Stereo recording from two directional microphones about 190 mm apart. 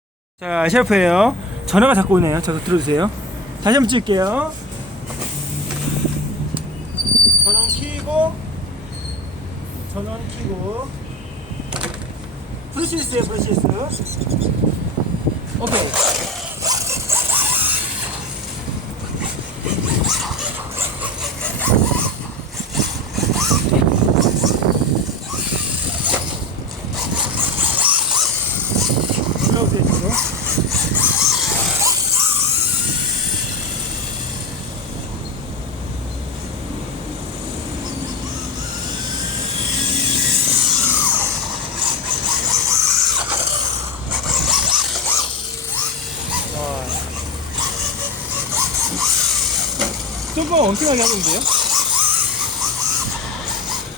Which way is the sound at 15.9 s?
Centre (ahead or behind).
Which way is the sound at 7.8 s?
5° right (ahead or behind).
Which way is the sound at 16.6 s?
15° right (ahead or behind).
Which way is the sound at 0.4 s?
5° right (ahead or behind).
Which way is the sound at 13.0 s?
30° right (ahead or behind).